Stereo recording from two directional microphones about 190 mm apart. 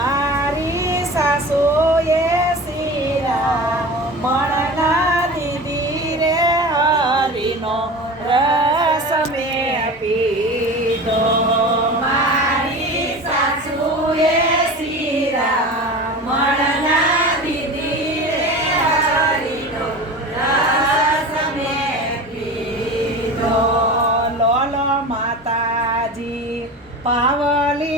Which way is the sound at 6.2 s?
20° right (ahead or behind).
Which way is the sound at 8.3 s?
25° right (ahead or behind).